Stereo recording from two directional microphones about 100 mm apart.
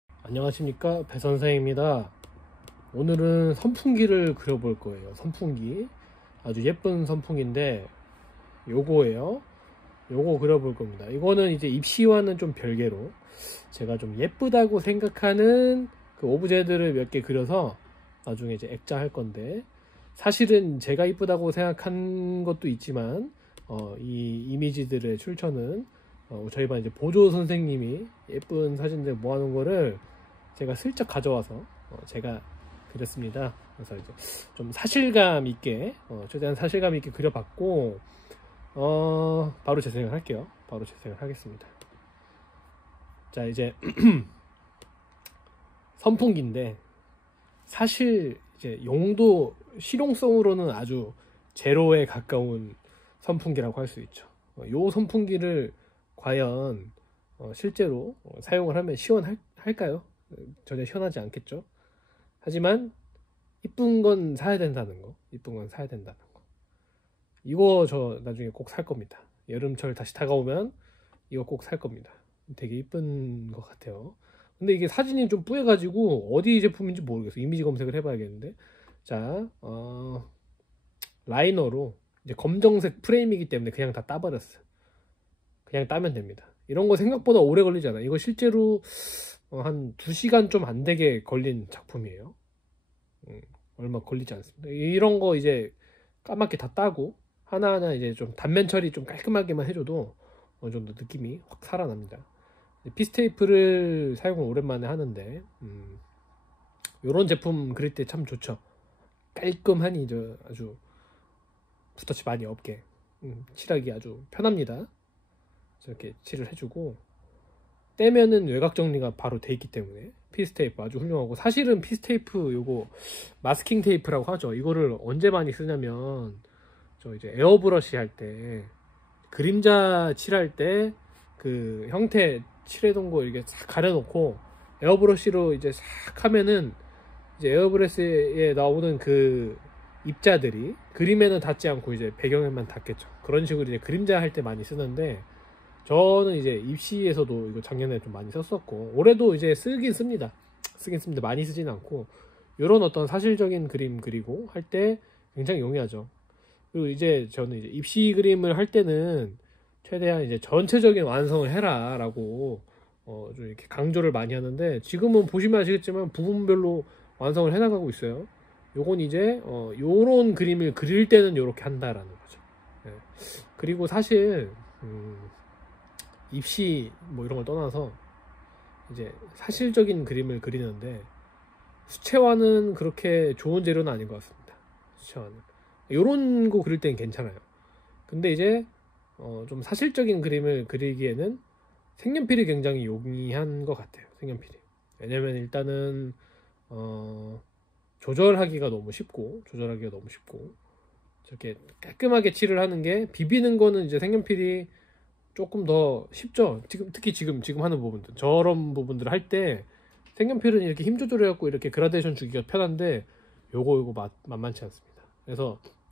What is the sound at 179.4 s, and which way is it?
Speech, 30° left (ahead or behind).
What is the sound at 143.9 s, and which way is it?
Speech, 25° left (ahead or behind).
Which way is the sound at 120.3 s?
30° left (ahead or behind).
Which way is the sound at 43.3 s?
25° left (ahead or behind).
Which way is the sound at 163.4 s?
20° left (ahead or behind).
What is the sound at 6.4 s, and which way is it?
Speech, 25° left (ahead or behind).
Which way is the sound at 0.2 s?
20° left (ahead or behind).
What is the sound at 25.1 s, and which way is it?
Speech, 35° left (ahead or behind).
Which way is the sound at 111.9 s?
30° left (ahead or behind).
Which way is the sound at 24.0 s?
25° left (ahead or behind).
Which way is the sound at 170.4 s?
20° left (ahead or behind).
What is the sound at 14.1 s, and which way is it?
Speech, 25° left (ahead or behind).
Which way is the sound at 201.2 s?
30° left (ahead or behind).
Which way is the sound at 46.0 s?
25° left (ahead or behind).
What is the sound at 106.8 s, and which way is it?
Speech, 30° left (ahead or behind).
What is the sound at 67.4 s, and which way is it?
A man's voice, 25° left (ahead or behind).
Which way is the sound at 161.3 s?
20° left (ahead or behind).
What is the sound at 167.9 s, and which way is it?
Speech, 30° left (ahead or behind).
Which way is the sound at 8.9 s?
20° left (ahead or behind).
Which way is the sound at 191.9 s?
30° left (ahead or behind).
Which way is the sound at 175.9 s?
30° left (ahead or behind).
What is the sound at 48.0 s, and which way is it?
A man's voice, 25° left (ahead or behind).